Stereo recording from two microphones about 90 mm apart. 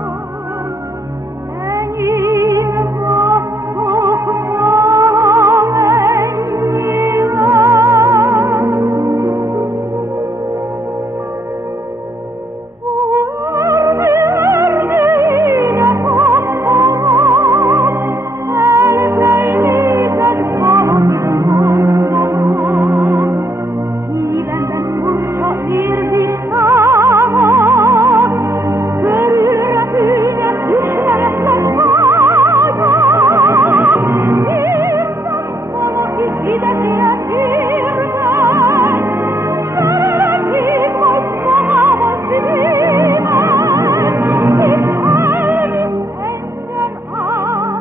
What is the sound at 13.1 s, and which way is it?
Music, 35° right (ahead or behind).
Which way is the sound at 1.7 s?
40° right (ahead or behind).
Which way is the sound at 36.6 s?
35° right (ahead or behind).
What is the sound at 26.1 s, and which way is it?
Music, 35° right (ahead or behind).